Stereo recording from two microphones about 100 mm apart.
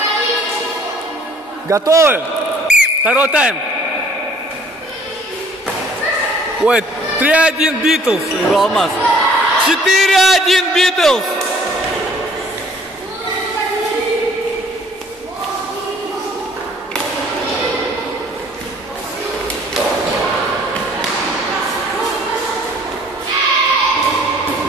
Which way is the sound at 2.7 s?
10° right (ahead or behind).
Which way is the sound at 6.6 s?
10° right (ahead or behind).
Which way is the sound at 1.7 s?
30° right (ahead or behind).